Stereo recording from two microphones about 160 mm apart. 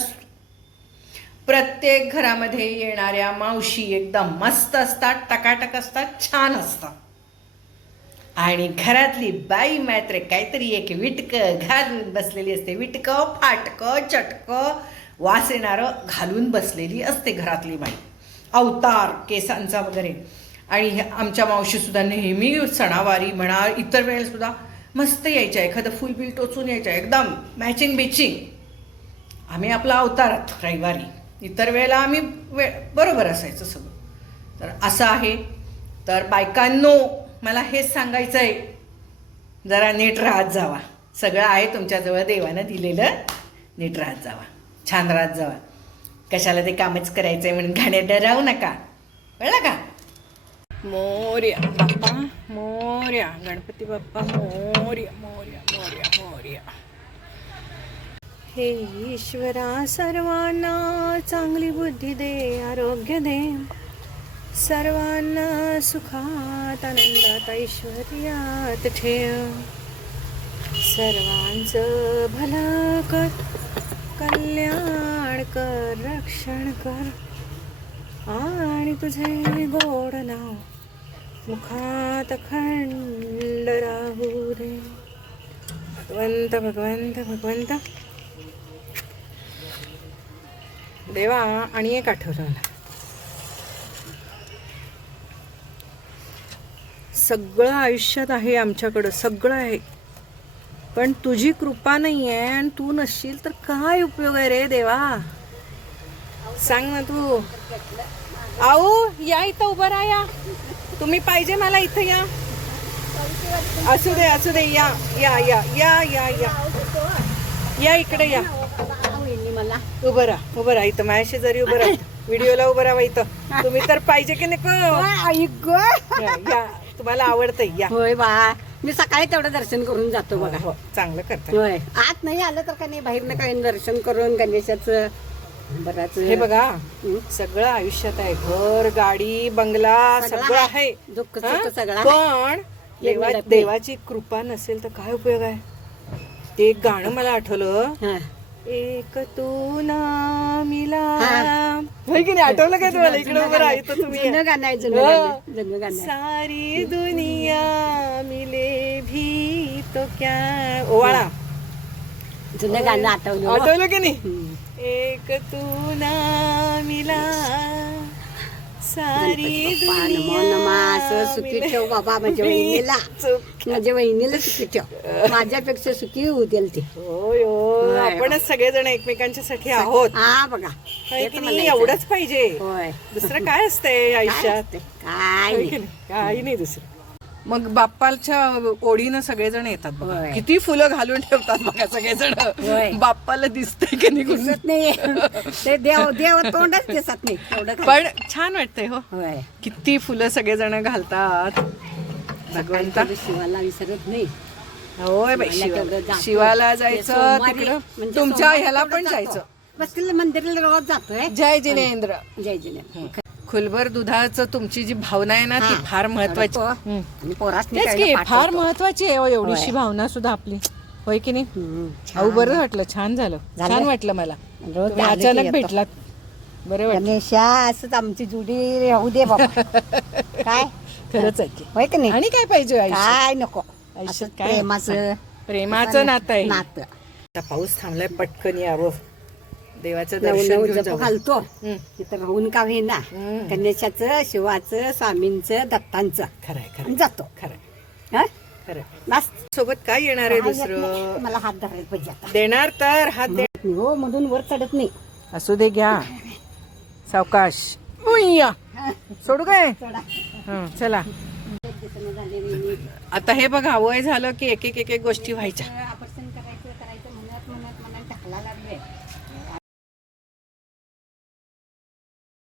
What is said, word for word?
प्रत्येक घरामध्ये येणाऱ्या मावशी एकदम मस्त असतात, टकाटक असतात, छान असतात. आणि घरातली बाई मात्र काहीतरी एक विटकं घालून बसलेली असते. विटकं फाटकं चटकं वास येणारं घालून बसलेली असते घरातली बाई, अवतार केसांचा वगैरे. आणि आमच्या मावशीसुद्धा नेहमी सणावारी म्हणा इतर वेळेसुद्धा मस्त यायच्या, एखादं फुल बिल टोचून यायच्या, एकदम मॅचिंग बिचिंग. आम्ही आपला अवतारात रविवारी, इतर वेळेला आम्ही वे बरोबर असायचं सगळं. तर असं आहे. तर बायकांनो मला हेच सांगायचं आहे, जरा नीट राहत जावा. सगळं आहे तुमच्याजवळ देवानं दिलेलं, नीट राहत जावा, छान राहत जावा. कशाला ते कामच करायचं आहे म्हणून घाण्यात डरावू नका, कळलं का? मोर्या बाप्पा मोर्या, गणपती बाप्पा मोर्या मोर्या मोर्या मोर्या. हे ईश्वरा सर्वांना चांगली बुद्धी दे, आरोग्य दे, सर्वांना सुखात आनंदात ऐश्वर्यात ठेव, सर्वांचं भलं कर, कल्याण कर, रक्षण कर, आणि तुझे गोड नाव मुखात अखंड राहू रे. भगवंत भगवंत भगवंत देवा. आणि एक आठवलं मला, सगळं आयुष्यात आहे आमच्याकडं, सगळं आहे, पण तुझी कृपा नाही आहे आणि तू नसशील तर काय उपयोग आहे रे देवा, सांग ना तू. आओ या इथं उभं राहा, या तुम्ही पाहिजे मला इथं, या. असू दे असू दे, या या या या या या या इकडे या, मला उभं राहा उभं राहा इथं माझ्याशी जरी उभं राहा, व्हिडिओला उभं राहा इथं. तुम्ही तर पाहिजे की नाही, या तुम्हाला आवडतंय, या. होय बा, मी सकाळी तेवढं दर्शन करून जातो बघा. हो चांगलं करतो. होय आत नाही आलं तर का नाही, बाहेरनं काही दर्शन करून गणेशाचं बराच. हे बघा सगळं आयुष्यात आहे, घर गाडी बंगला सगळं आहे, दुःख सगळं, पण देवा देवाची कृपा नसेल तर काय उपयोग आहे. ते एक गाणं मला आठवलं, एक तू ना मिला, की नाही आठवलं काय तुम्हाला? इकडे उभं राहायचं तुम्ही. सारी दुनिया मिले भी तो क्या, ओवाळा जुनं गाणं आठवलं, आठवलं की नाही? एक तू ना मिला सारी दुनिया सुखी ठेव बाबा, माझ्या वहिनीला माझ्या वहिनीला सुखी ठेव, माझ्यापेक्षा सुखी होऊ देल ते. होय हो, आपणच सगळेजण एकमेकांच्या साठी आहोत. हा बघा, एवढंच पाहिजे, दुसरं काय असतंय आयुष्यात? काय काही नाही दुसरं. मग बाप्पाच्या ओढीनं सगळेजण येतात बघा, किती फुलं घालून ठेवतात बघा सगळेजण. बाप्पाला दिसतंय की नाही दिसत नाही, ते देव देव तोंडच दिसत नाही, पण छान वाटतंय. हो किती फुलं सगळेजण घालतात. भगवंता शिवाला विसरत नाही. होय बाई, शिवाला जायचं, तिकडं तुमच्या ह्याला पण जायचं, बस मंदिराला रोज जातोय. जय जिनेंद्र जय जिनेंद्र. खुलभर दुधाचं तुमची जी भावना आहे ना ती फार महत्वाची, फार महत्वाची आहे एवढीशी भावना सुद्धा आपली, होय की नाही? अहो बरं वाटलं, छान झालं, छान वाटलं मला, अचानक भेटलात, बरं वाटलं. असंच आमची जुडी राहू दे बाबा. काय खरंच आहे की, होय की नाही? आणि काय पाहिजे, काय नको आयुष्यात, काय प्रेमाचं प्रेमाचं नातं आहे. नातं. आता पाऊस थांबलाय, पटकन यावं, देवाचं दर्शन घालतो तिथं राहून का होईना, गणेशाचं शिवाचं स्वामींचं दत्तांचं खरंय खरं जातो. खरं खरं सोबत काय येणार आहे दुसरं? मला हात धरायला पाहिजे, देणार तर हात दे. हो मधून वर चढत नाही. असू दे, घ्या सावकाश. सोडू काय? चला आता हे बघा, वय झालं की एक एक एक एक गोष्टी व्हायच्या. ऑपरेशन करायचं करायचं म्हणत म्हणत म्हणत टाकला लागले.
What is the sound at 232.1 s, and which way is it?
A woman's voice, 65° left (ahead or behind).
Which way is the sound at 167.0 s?
20° left (ahead or behind).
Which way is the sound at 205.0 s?
15° right (ahead or behind).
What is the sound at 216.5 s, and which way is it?
A man's voice, 20° right (ahead or behind).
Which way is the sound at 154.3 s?
10° right (ahead or behind).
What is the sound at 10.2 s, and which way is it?
A woman's voice, 40° right (ahead or behind).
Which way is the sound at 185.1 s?
10° right (ahead or behind).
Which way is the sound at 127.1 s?
15° left (ahead or behind).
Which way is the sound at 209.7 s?
45° right (ahead or behind).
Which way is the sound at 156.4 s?
45° right (ahead or behind).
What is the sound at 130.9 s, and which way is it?
Speech, 15° left (ahead or behind).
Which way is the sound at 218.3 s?
30° left (ahead or behind).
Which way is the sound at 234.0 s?
45° left (ahead or behind).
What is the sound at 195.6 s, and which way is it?
Speech, 40° right (ahead or behind).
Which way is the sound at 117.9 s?
45° right (ahead or behind).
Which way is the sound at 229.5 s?
65° left (ahead or behind).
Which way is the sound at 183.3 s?
10° left (ahead or behind).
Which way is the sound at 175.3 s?
10° right (ahead or behind).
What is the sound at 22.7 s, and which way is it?
A woman's voice, 15° left (ahead or behind).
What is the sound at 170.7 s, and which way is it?
Speech, 10° right (ahead or behind).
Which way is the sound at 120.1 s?
5° left (ahead or behind).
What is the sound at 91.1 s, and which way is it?
Speech, 20° left (ahead or behind).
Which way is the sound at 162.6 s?
10° right (ahead or behind).